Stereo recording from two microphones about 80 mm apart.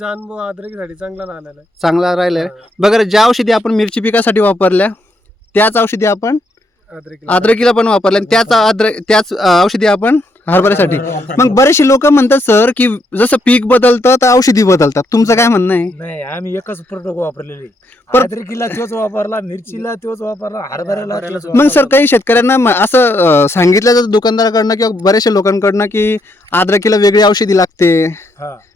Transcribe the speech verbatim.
अनुभव अद्रकीसाठी चांगला राहिलेला आहे. चांगला राहिलाय. बघा ज्या औषधी आपण मिरची पिकासाठी वापरल्या त्याच औषधी आपण अद्रकीला पण वापरल्या, त्याच अद्रक त्याच औषधी आपण हरभऱ्यासाठी. मग बरेचसे लोक म्हणतात सर की जसं पीक बदलतं तर औषधी बदलतात, तुमचं काय म्हणणं आहे? नाही, आम्ही एकच प्रोडक्ट वापरलेले. अद्रकीला तोच वापरला, मिरचीला तोच वापरला, हरभऱ्याला. मग सर काही शेतकऱ्यांना असं सांगितलं जातं दुकानदाराकडनं किंवा बऱ्याचशा लोकांकडनं की अद्रकीला वेगळी औषधी लागते,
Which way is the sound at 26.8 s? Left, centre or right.
Left.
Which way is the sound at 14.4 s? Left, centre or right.
Left.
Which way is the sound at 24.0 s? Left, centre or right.
Left.